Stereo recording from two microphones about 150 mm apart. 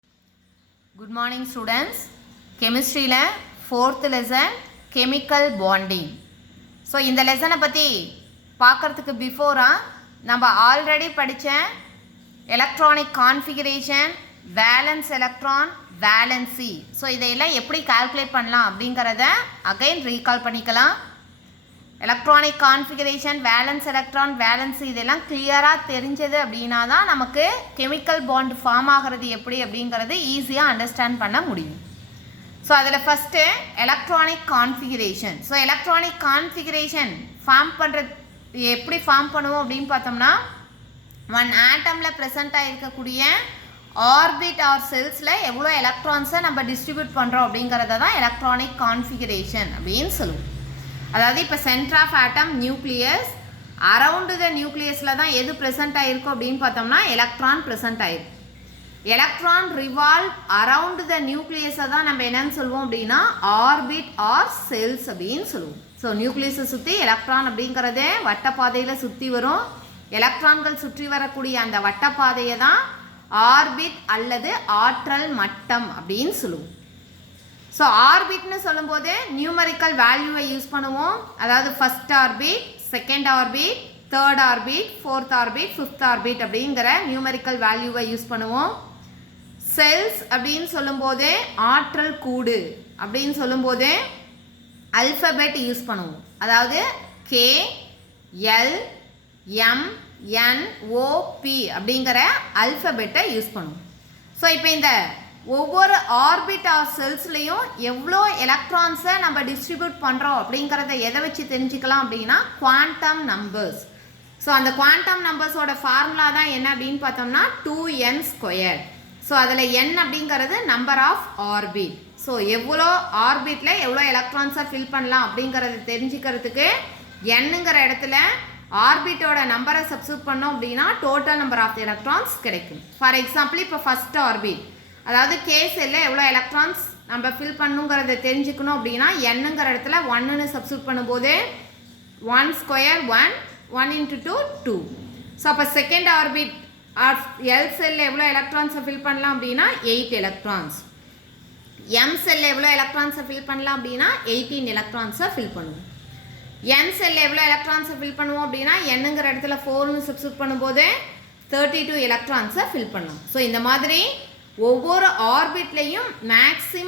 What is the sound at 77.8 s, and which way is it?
A woman's voice, 20° left (ahead or behind).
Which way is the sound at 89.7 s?
20° left (ahead or behind).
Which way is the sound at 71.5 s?
20° left (ahead or behind).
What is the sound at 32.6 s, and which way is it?
A woman's voice, 15° left (ahead or behind).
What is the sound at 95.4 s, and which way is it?
A child's voice, 20° left (ahead or behind).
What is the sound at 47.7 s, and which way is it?
A woman's voice, 20° left (ahead or behind).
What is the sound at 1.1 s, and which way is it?
A woman's voice, 15° left (ahead or behind).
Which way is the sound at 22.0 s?
15° left (ahead or behind).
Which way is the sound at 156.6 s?
20° left (ahead or behind).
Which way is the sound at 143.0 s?
20° left (ahead or behind).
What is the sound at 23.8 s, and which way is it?
A woman's voice, 15° left (ahead or behind).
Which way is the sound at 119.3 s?
20° left (ahead or behind).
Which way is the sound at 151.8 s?
20° left (ahead or behind).